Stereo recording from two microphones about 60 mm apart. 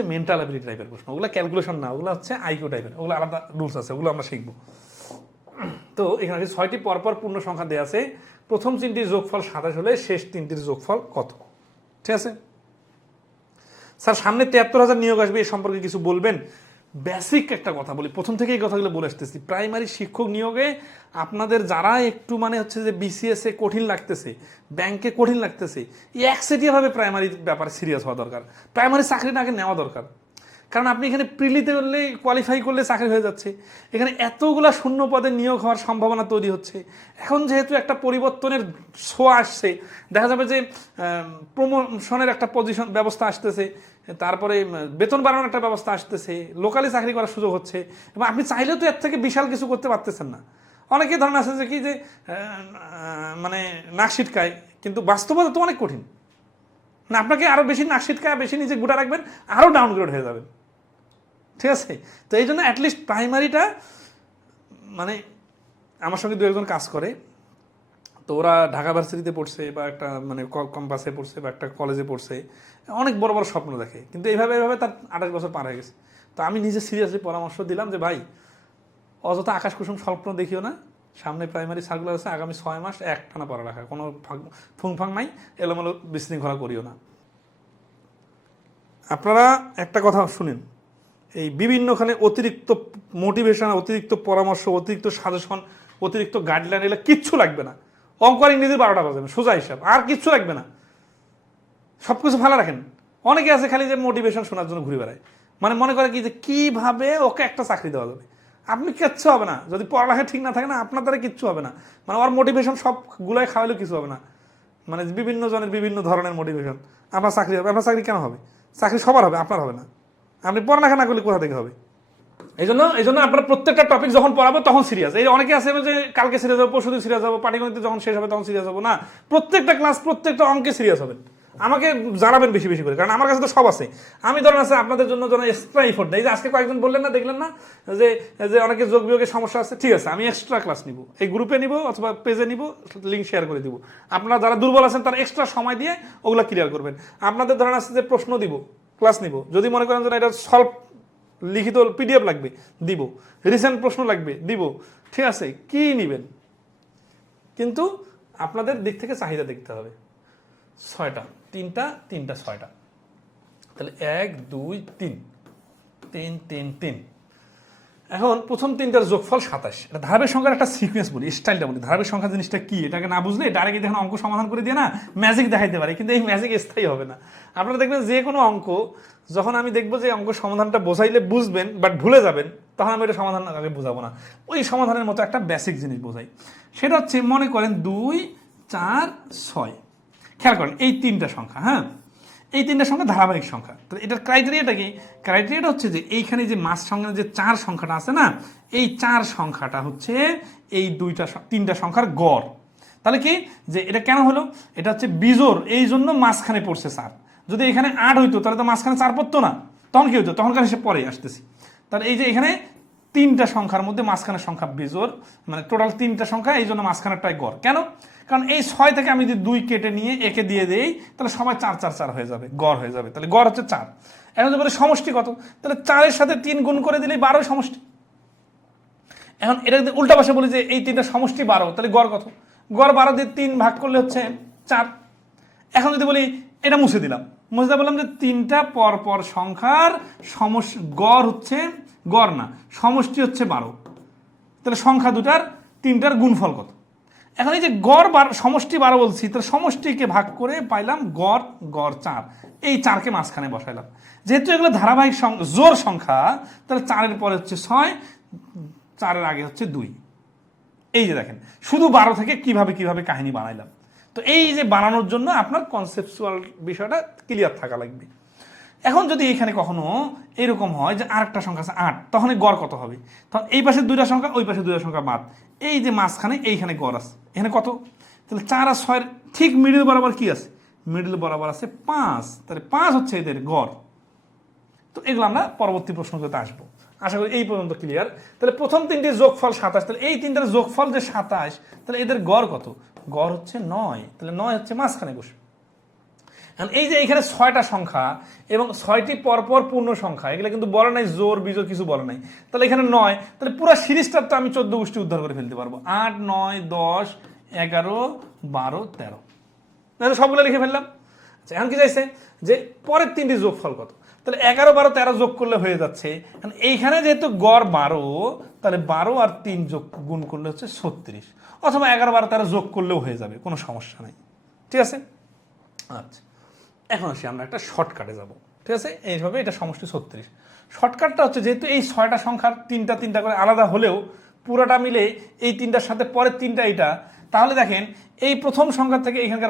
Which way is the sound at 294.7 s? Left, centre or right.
Right.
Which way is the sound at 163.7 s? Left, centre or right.
Right.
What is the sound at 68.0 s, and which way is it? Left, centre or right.
A man's voice, right.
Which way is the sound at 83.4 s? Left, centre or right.
Right.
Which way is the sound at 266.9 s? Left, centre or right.
Right.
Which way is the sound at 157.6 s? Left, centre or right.
Right.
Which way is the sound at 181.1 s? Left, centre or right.
Right.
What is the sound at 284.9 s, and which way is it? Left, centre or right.
A man's voice, right.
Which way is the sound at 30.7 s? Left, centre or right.
Right.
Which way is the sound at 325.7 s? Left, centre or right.
Right.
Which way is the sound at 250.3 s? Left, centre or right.
Right.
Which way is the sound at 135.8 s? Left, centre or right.
Right.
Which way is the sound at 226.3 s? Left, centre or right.
Right.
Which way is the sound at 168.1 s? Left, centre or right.
Right.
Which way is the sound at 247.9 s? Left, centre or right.
Right.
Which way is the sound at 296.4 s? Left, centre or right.
Right.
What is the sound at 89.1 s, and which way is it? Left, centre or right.
A man's voice, right.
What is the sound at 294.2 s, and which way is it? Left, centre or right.
Speech, right.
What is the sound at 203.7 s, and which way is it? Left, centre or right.
A man's voice, right.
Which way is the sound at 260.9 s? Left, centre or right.
Right.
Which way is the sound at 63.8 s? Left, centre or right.
Right.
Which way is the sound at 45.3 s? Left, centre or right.
Right.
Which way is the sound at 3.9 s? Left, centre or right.
Right.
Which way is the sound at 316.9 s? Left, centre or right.
Right.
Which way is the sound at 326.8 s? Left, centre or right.
Right.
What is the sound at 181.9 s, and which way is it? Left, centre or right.
A man's voice, right.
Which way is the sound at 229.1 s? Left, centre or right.
Right.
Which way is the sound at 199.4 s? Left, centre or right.
Right.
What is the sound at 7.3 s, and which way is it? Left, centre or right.
Speech, right.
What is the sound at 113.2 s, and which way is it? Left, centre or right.
A man's voice, right.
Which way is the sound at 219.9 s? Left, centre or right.
Right.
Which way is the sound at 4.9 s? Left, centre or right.
Right.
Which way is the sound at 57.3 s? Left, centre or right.
Right.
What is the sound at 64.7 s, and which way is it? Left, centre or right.
Speech, right.